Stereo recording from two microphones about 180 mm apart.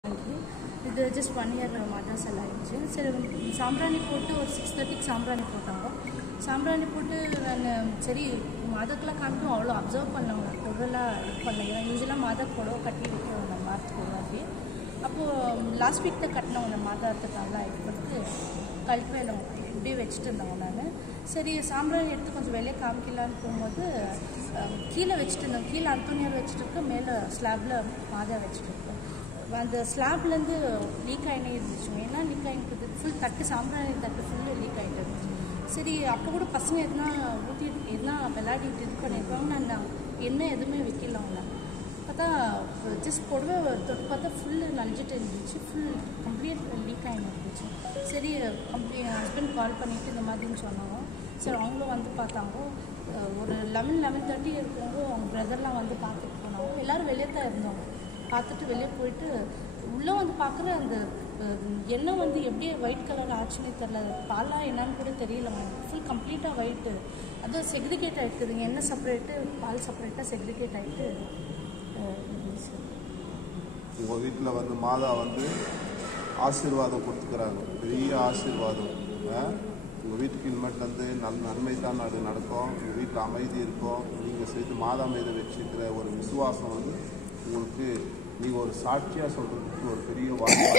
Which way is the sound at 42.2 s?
20° right (ahead or behind).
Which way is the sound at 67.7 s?
25° right (ahead or behind).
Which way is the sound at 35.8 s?
20° right (ahead or behind).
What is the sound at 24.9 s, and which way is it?
A woman's voice, 20° right (ahead or behind).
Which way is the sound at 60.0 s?
25° right (ahead or behind).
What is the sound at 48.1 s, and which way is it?
A woman's voice, 20° right (ahead or behind).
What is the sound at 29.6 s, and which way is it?
A woman's voice, 20° right (ahead or behind).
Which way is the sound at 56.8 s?
25° right (ahead or behind).